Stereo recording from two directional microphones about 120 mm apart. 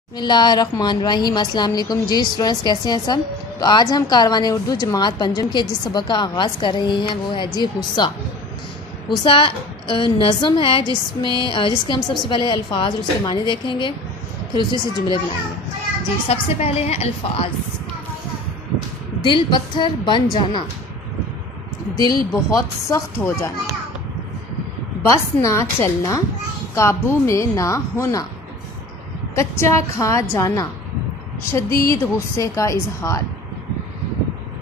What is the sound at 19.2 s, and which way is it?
A woman's voice, 40° left (ahead or behind).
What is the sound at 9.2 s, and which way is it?
A woman's voice, 40° left (ahead or behind).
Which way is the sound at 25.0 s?
25° left (ahead or behind).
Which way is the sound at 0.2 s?
40° left (ahead or behind).